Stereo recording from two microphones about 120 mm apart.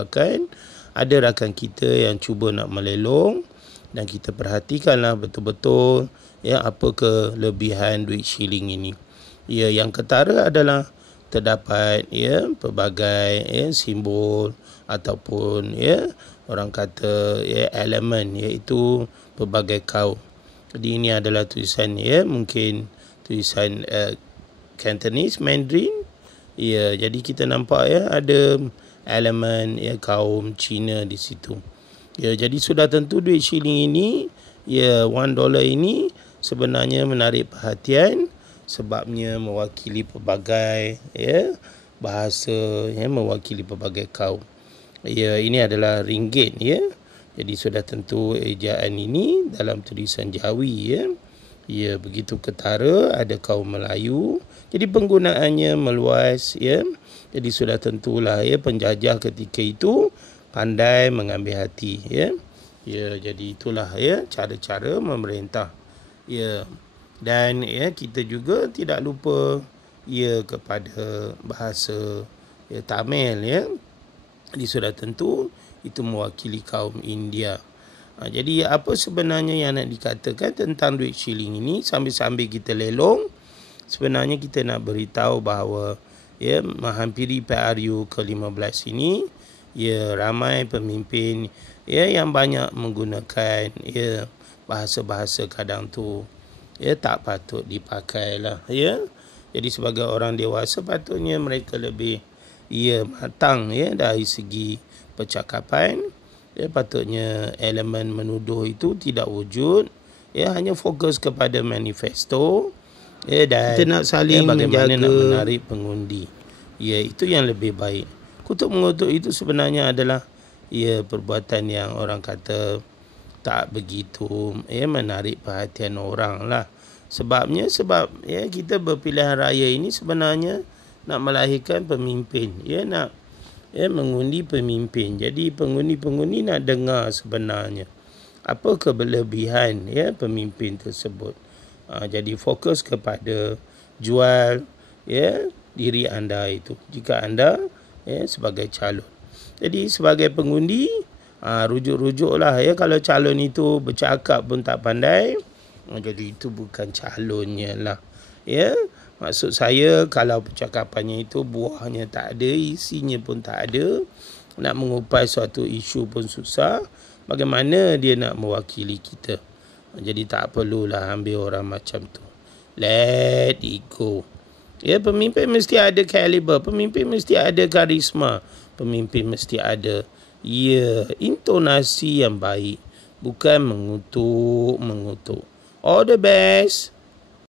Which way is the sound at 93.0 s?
25° left (ahead or behind).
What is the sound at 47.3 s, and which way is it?
Speech, 30° left (ahead or behind).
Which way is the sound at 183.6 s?
20° left (ahead or behind).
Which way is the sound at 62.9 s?
45° left (ahead or behind).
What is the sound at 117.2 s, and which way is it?
Speech, 30° left (ahead or behind).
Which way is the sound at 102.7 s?
25° left (ahead or behind).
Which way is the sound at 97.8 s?
50° left (ahead or behind).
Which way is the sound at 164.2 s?
15° left (ahead or behind).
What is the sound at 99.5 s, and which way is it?
Speech, 30° left (ahead or behind).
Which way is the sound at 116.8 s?
30° left (ahead or behind).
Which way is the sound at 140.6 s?
20° left (ahead or behind).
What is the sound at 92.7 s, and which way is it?
Speech, 15° left (ahead or behind).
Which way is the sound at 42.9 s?
25° left (ahead or behind).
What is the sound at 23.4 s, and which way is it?
Speech, 25° left (ahead or behind).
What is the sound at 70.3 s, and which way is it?
Speech, 30° left (ahead or behind).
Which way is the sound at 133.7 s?
40° left (ahead or behind).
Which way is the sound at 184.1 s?
35° left (ahead or behind).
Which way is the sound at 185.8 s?
35° left (ahead or behind).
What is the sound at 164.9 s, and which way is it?
A man's voice, 30° left (ahead or behind).